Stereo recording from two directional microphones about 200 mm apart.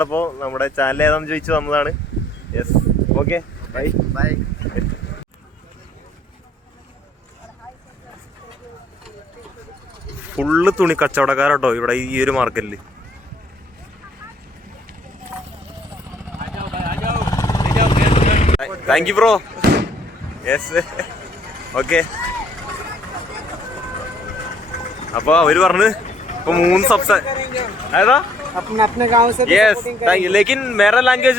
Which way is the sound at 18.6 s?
Centre (ahead or behind).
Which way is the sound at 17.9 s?
30° left (ahead or behind).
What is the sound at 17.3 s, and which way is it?
Vehicle, 15° left (ahead or behind).